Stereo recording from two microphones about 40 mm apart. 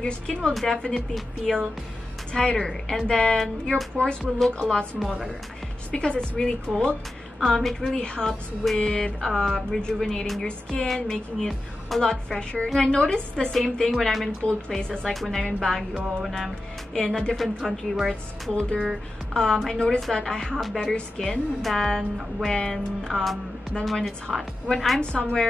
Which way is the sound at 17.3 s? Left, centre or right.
Centre.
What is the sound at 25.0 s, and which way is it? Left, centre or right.
A woman's voice, left.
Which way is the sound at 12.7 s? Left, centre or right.
Left.